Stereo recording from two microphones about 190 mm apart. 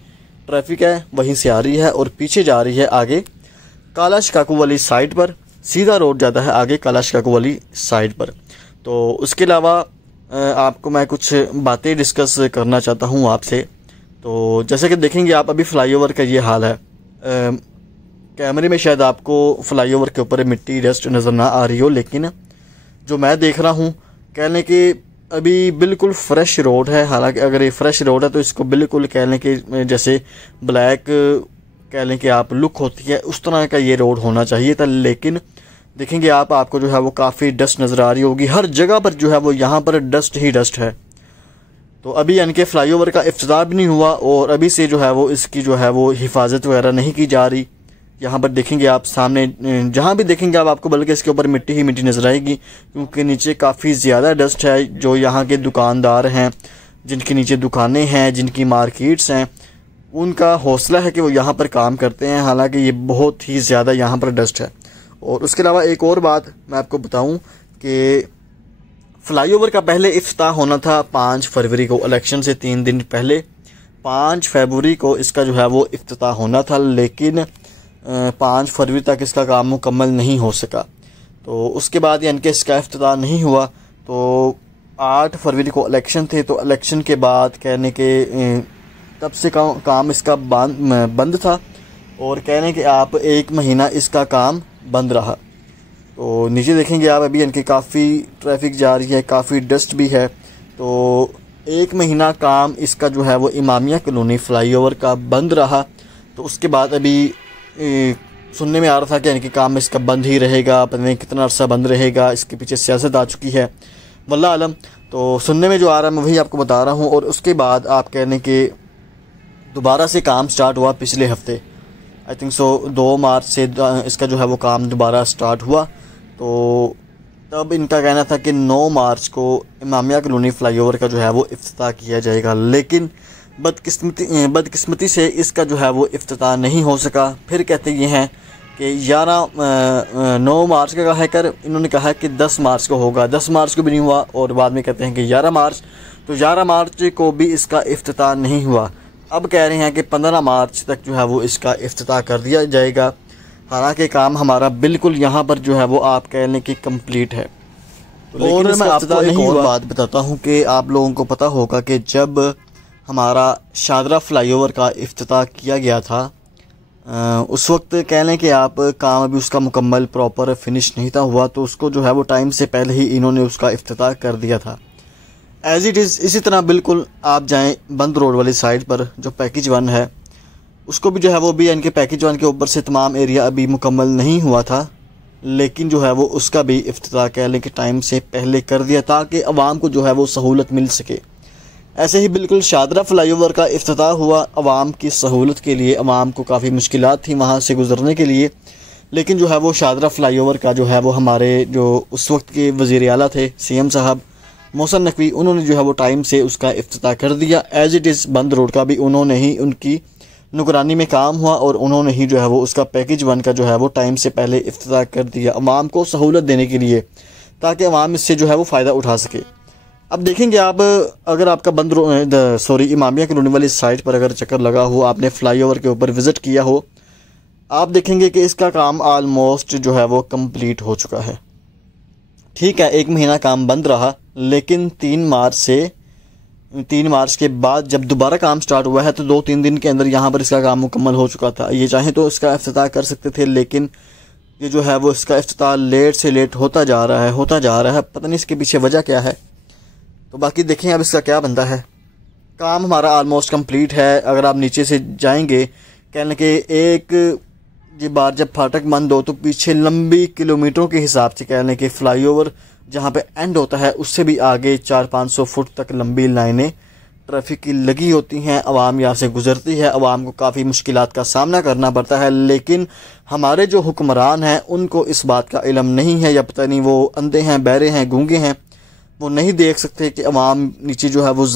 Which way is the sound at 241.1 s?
Centre (ahead or behind).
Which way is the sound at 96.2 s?
5° left (ahead or behind).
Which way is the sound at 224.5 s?
Centre (ahead or behind).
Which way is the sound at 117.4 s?
15° left (ahead or behind).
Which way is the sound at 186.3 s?
15° right (ahead or behind).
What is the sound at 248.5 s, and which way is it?
A man's voice, 10° left (ahead or behind).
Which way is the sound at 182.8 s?
5° left (ahead or behind).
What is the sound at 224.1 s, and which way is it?
Speech, 15° right (ahead or behind).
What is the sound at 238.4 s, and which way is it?
Speech, 20° right (ahead or behind).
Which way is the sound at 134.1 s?
Centre (ahead or behind).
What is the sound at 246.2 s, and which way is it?
A man's voice, 10° left (ahead or behind).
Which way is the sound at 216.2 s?
10° right (ahead or behind).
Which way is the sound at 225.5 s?
Centre (ahead or behind).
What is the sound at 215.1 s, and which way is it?
A man's voice, 5° left (ahead or behind).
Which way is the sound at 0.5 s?
5° left (ahead or behind).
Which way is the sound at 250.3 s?
20° left (ahead or behind).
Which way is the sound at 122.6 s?
5° left (ahead or behind).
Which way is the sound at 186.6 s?
5° left (ahead or behind).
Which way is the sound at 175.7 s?
10° left (ahead or behind).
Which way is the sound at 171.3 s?
10° left (ahead or behind).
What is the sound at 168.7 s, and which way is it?
Speech, 10° right (ahead or behind).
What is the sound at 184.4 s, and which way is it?
Speech, 15° right (ahead or behind).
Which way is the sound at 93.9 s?
10° left (ahead or behind).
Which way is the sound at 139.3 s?
Centre (ahead or behind).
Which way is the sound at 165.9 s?
20° right (ahead or behind).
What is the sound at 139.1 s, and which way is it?
Speech, 15° right (ahead or behind).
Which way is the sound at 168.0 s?
10° left (ahead or behind).